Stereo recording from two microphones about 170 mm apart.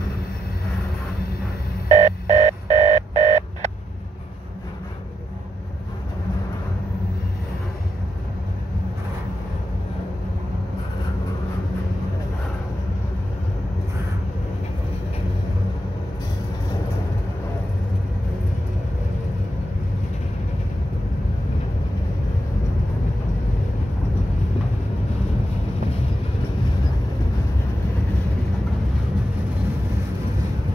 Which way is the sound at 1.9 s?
40° right (ahead or behind).